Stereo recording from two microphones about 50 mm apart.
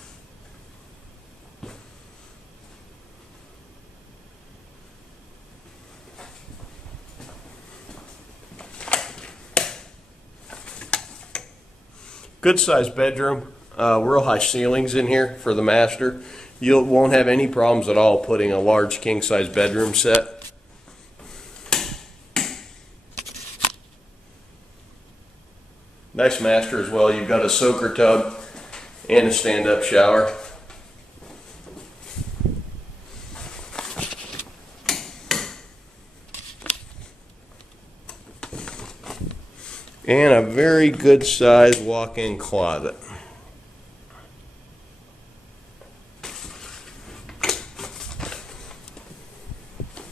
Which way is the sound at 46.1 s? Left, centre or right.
Centre.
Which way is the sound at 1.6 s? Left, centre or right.
Centre.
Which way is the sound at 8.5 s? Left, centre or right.
Left.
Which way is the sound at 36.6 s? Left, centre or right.
Left.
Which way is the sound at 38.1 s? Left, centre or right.
Centre.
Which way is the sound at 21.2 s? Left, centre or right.
Centre.